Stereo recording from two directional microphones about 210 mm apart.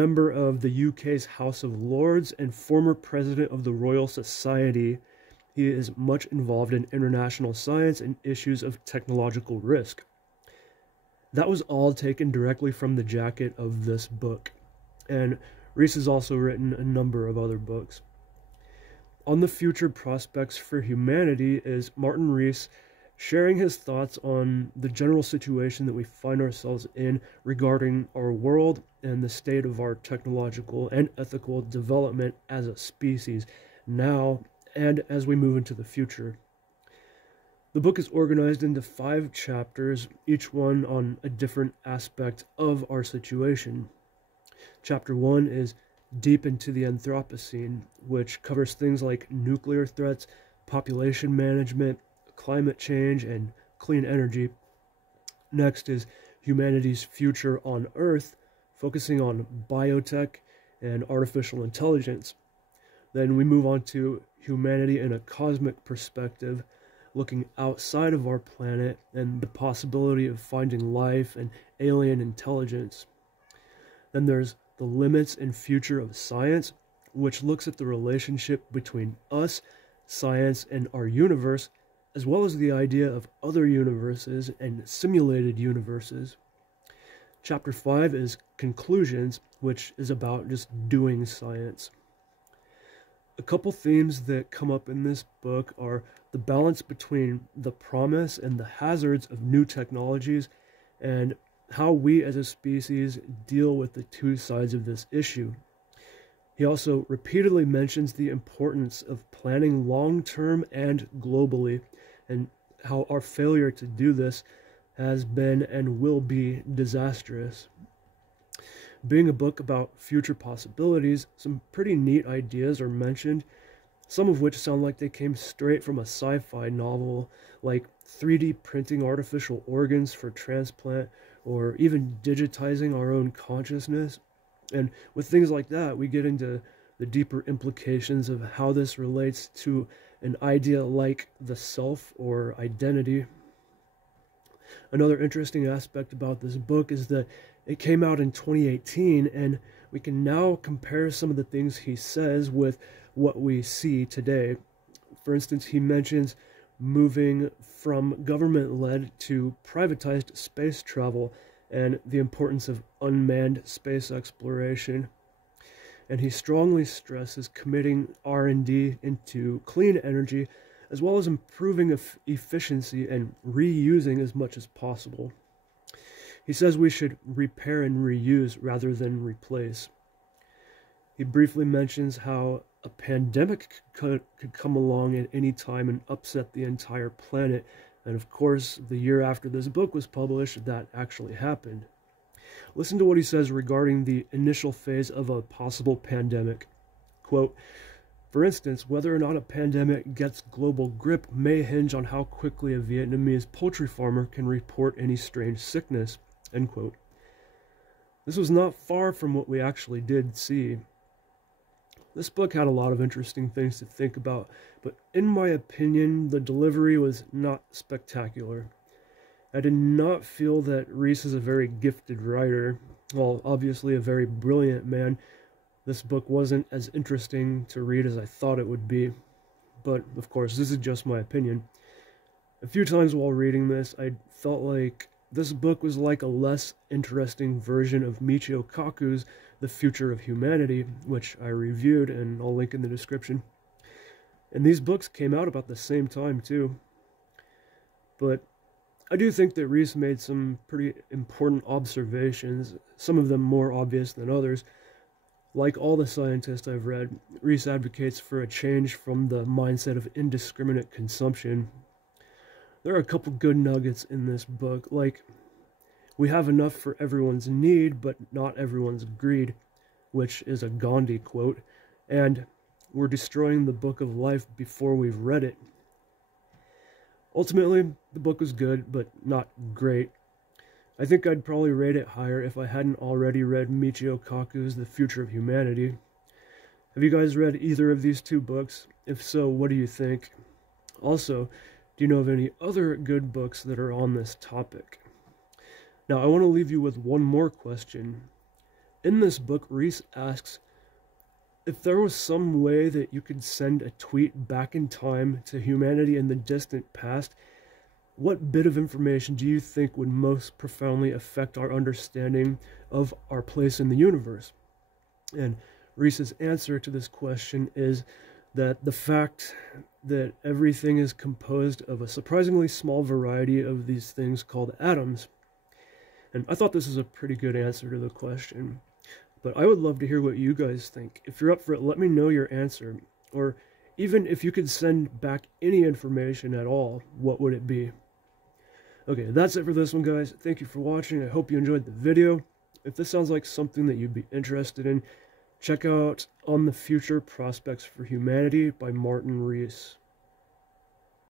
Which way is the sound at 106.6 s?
55° right (ahead or behind).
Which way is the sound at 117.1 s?
55° right (ahead or behind).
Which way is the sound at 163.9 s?
50° right (ahead or behind).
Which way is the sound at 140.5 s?
55° right (ahead or behind).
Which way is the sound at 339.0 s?
55° right (ahead or behind).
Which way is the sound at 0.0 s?
50° right (ahead or behind).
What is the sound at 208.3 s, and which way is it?
Speech, 55° right (ahead or behind).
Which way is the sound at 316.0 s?
55° right (ahead or behind).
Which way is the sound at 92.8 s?
55° right (ahead or behind).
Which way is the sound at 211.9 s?
55° right (ahead or behind).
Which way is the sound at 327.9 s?
55° right (ahead or behind).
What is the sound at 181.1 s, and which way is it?
Speech, 55° right (ahead or behind).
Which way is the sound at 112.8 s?
50° right (ahead or behind).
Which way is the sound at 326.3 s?
55° right (ahead or behind).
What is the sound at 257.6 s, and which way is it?
Speech, 55° right (ahead or behind).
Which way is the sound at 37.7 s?
55° right (ahead or behind).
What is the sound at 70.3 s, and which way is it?
Speech, 55° right (ahead or behind).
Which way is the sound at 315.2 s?
55° right (ahead or behind).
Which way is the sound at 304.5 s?
55° right (ahead or behind).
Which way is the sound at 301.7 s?
55° right (ahead or behind).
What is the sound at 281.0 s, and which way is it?
Speech, 55° right (ahead or behind).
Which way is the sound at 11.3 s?
55° right (ahead or behind).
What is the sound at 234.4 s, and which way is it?
Speech, 55° right (ahead or behind).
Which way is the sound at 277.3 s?
55° right (ahead or behind).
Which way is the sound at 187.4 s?
50° right (ahead or behind).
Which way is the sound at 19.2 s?
55° right (ahead or behind).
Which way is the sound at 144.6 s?
55° right (ahead or behind).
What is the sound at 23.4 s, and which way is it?
Speech, 55° right (ahead or behind).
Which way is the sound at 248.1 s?
55° right (ahead or behind).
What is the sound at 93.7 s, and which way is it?
Speech, 55° right (ahead or behind).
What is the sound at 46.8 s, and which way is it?
Speech, 50° right (ahead or behind).